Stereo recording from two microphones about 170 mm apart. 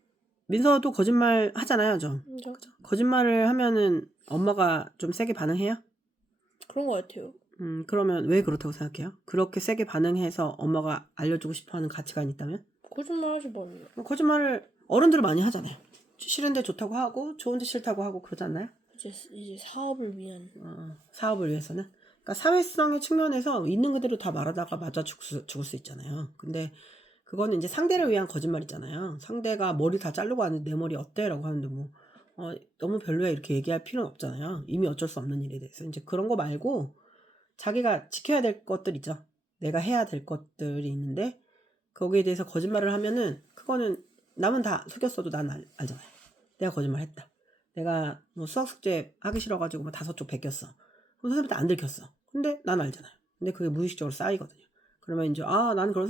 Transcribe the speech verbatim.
민서가 또 거짓말 하잖아요, 좀. 그죠. 거짓말을 하면은 엄마가 좀 세게 반응해요? 그런 것 같아요. 음, 그러면 왜 그렇다고 생각해요? 그렇게 세게 반응해서 엄마가 알려주고 싶어하는 가치관이 있다면? 거짓말 하지 말래요. 거짓말을 어른들은 많이 하잖아요. 싫은데 좋다고 하고 좋은데 싫다고 하고 그러지 않나요? 이제 이제 사업을 위한. 어, 사업을 위해서는. 그러니까 사회성의 측면에서 있는 그대로 다 말하다가 맞아 죽을, 죽을 수 있잖아요. 근데 그거는 이제 상대를 위한 거짓말이잖아요. 상대가 머리 다 자르고 왔는데 내 머리 어때? 라고 하는데 뭐 어, 너무 별로야 이렇게 얘기할 필요는 없잖아요. 이미 어쩔 수 없는 일에 대해서. 이제 그런 거 말고 자기가 지켜야 될 것들 있죠. 내가 해야 될 것들이 있는데 거기에 대해서 거짓말을 하면은 그거는 남은 다 속였어도 난 알, 알잖아요. 내가 거짓말했다. 내가 뭐 수학 숙제 하기 싫어가지고 뭐 다섯 쪽 베꼈어. 선생님한테 안 들켰어. 근데 난 알잖아요. 근데 그게 무의식적으로 쌓이거든요. 그러면 이제 아 나는 그런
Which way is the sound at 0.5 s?
30° left (ahead or behind).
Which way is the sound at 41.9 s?
45° left (ahead or behind).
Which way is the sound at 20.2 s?
30° left (ahead or behind).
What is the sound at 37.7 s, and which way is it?
Speech, 40° left (ahead or behind).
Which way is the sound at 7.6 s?
25° left (ahead or behind).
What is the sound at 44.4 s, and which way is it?
Speech, 45° left (ahead or behind).